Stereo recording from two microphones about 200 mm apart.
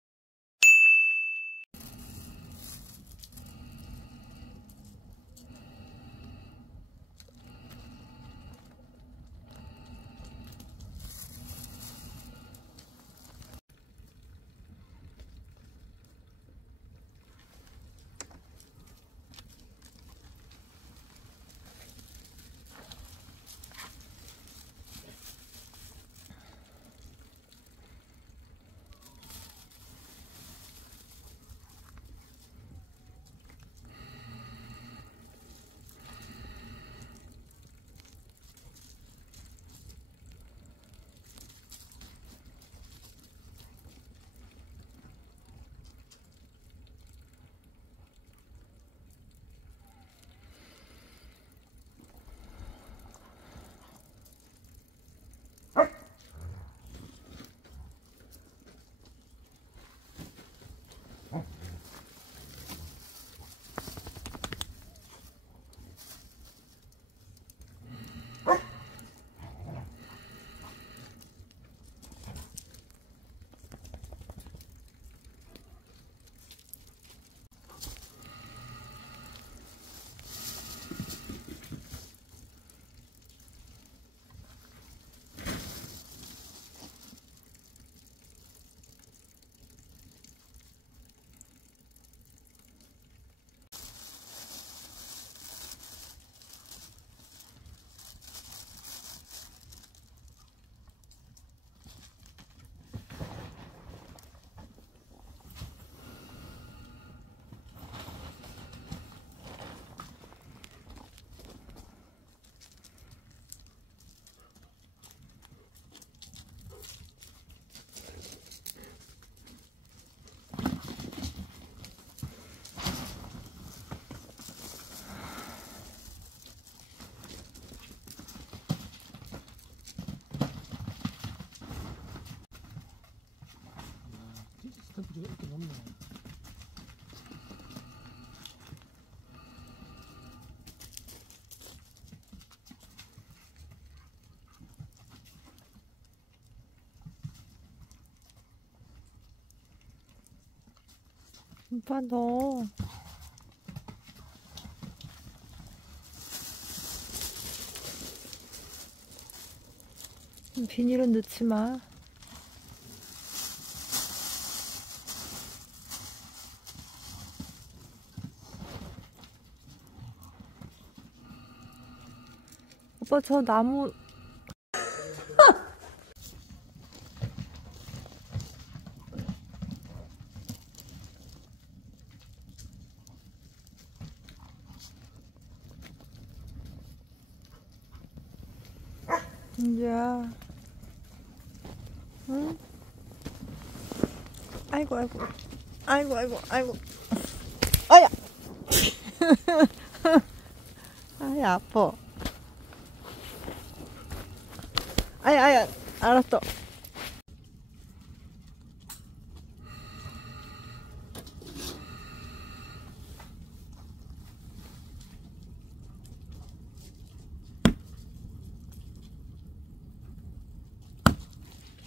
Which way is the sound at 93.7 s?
15° left (ahead or behind).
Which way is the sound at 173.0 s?
10° right (ahead or behind).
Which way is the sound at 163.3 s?
15° left (ahead or behind).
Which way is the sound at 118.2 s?
50° right (ahead or behind).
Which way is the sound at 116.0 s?
20° left (ahead or behind).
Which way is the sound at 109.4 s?
20° right (ahead or behind).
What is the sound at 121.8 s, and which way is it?
Clip-clop, 45° right (ahead or behind).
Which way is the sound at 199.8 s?
5° right (ahead or behind).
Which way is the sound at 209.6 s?
65° right (ahead or behind).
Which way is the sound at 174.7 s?
15° left (ahead or behind).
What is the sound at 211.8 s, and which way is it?
Printer, 60° right (ahead or behind).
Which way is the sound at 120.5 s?
25° right (ahead or behind).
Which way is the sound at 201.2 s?
Centre (ahead or behind).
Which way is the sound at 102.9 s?
10° right (ahead or behind).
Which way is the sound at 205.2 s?
Centre (ahead or behind).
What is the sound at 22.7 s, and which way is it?
Horse, 15° right (ahead or behind).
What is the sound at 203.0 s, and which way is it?
Walk, 30° left (ahead or behind).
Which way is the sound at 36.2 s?
55° right (ahead or behind).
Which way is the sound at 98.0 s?
15° left (ahead or behind).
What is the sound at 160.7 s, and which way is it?
Speech, centre (ahead or behind).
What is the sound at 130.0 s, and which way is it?
Clip-clop, 20° right (ahead or behind).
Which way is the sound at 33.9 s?
60° right (ahead or behind).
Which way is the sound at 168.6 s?
20° right (ahead or behind).